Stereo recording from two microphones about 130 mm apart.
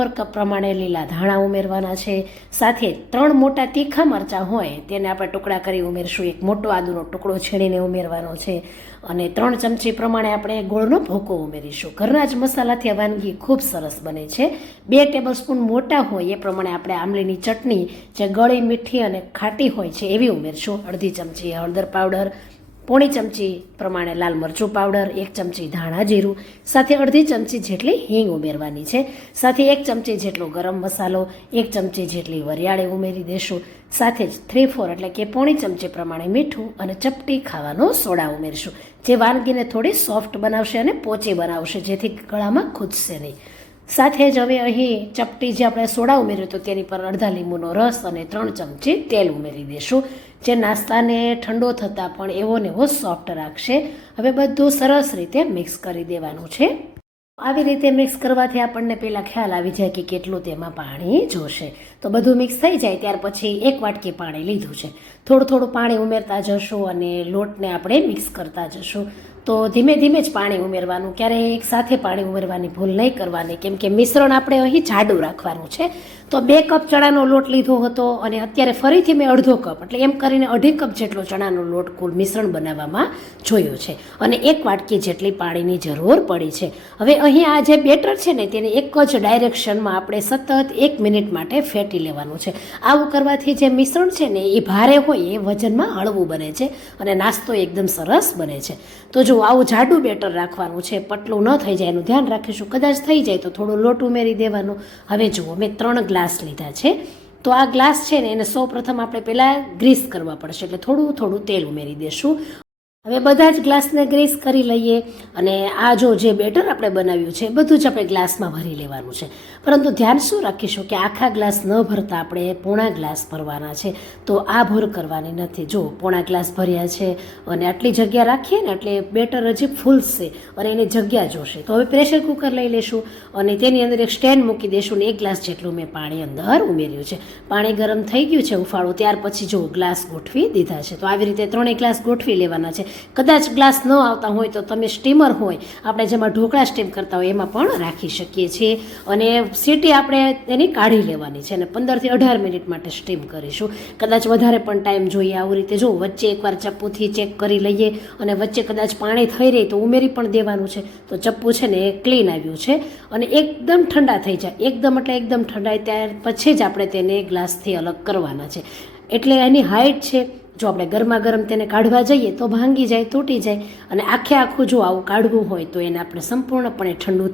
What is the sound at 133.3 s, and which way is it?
A woman's voice, 10° left (ahead or behind).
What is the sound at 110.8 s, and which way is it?
A woman's voice, centre (ahead or behind).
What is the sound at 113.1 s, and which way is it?
A woman's voice, 15° left (ahead or behind).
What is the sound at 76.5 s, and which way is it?
A woman's voice, 15° left (ahead or behind).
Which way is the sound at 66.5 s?
10° left (ahead or behind).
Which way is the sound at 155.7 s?
Centre (ahead or behind).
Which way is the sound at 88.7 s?
5° right (ahead or behind).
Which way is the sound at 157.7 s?
5° left (ahead or behind).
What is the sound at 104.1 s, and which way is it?
A woman's voice, 55° right (ahead or behind).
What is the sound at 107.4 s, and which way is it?
A woman's voice, 5° left (ahead or behind).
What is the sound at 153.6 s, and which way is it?
A woman's voice, 5° left (ahead or behind).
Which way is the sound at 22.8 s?
10° left (ahead or behind).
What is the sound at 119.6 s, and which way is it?
A woman's voice, 5° left (ahead or behind).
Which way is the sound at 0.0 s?
5° left (ahead or behind).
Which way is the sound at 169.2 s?
10° left (ahead or behind).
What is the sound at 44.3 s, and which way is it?
A woman's voice, 10° left (ahead or behind).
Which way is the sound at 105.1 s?
5° left (ahead or behind).